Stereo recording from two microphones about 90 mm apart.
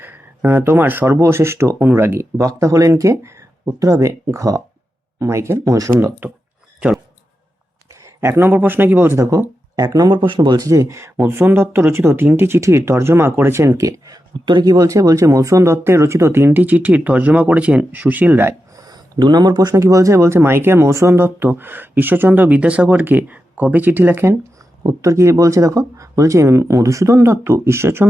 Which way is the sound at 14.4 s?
60° right (ahead or behind).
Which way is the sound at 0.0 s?
20° right (ahead or behind).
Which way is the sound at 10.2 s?
60° right (ahead or behind).